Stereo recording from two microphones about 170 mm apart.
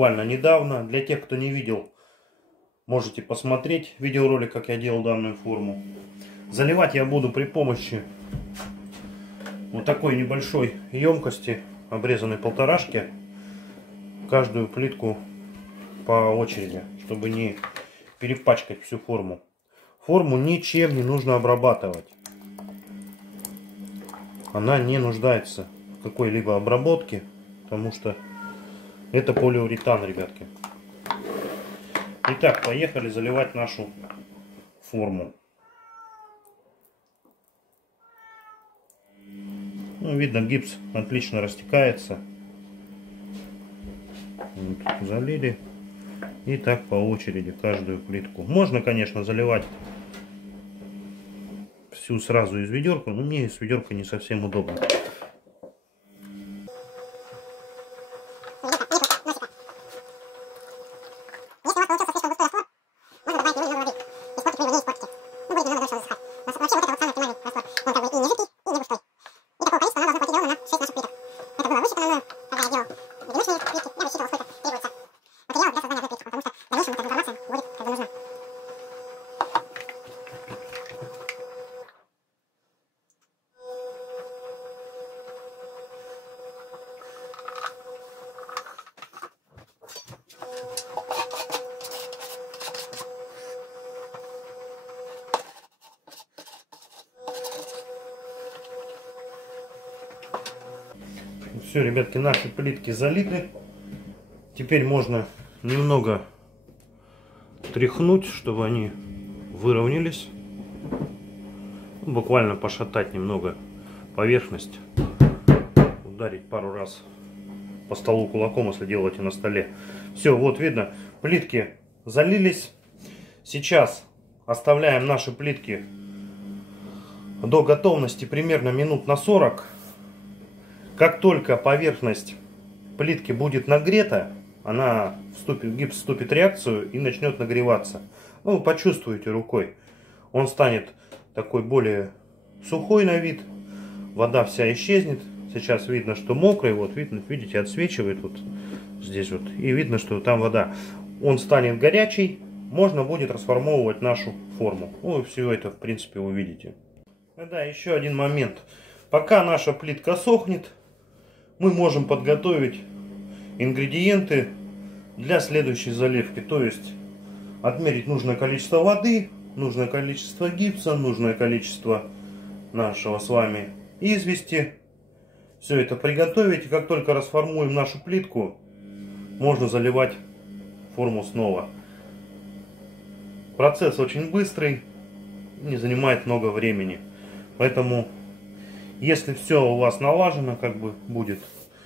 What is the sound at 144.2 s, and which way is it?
Speech, 5° right (ahead or behind).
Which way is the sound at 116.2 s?
5° left (ahead or behind).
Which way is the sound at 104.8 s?
25° right (ahead or behind).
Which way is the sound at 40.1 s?
55° left (ahead or behind).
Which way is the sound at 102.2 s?
15° right (ahead or behind).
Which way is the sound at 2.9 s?
30° left (ahead or behind).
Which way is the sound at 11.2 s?
10° right (ahead or behind).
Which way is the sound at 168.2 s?
20° right (ahead or behind).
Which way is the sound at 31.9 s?
60° left (ahead or behind).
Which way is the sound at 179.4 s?
15° right (ahead or behind).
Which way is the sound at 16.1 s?
30° left (ahead or behind).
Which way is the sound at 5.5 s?
65° left (ahead or behind).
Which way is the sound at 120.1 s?
5° right (ahead or behind).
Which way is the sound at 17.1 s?
40° left (ahead or behind).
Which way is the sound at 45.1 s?
60° left (ahead or behind).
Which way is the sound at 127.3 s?
Centre (ahead or behind).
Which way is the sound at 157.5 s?
10° right (ahead or behind).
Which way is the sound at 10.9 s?
30° right (ahead or behind).